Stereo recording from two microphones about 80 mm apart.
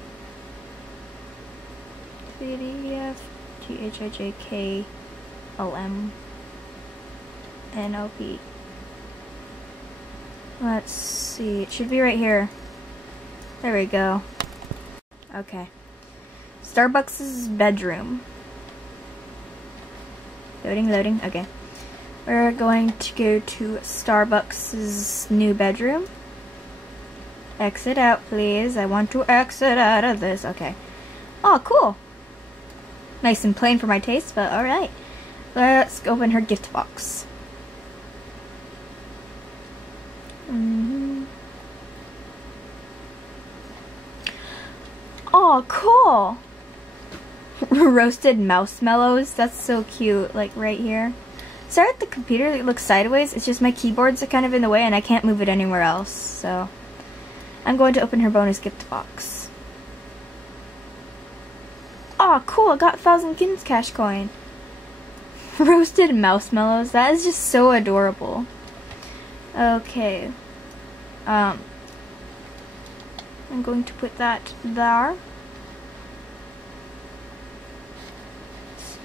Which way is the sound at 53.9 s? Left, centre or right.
Left.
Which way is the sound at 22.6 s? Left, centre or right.
Left.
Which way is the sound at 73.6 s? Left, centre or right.
Left.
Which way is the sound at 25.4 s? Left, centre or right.
Left.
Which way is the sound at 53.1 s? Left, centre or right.
Left.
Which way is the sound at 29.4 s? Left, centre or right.
Centre.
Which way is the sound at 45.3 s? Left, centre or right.
Left.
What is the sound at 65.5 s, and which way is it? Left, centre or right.
A woman's voice, left.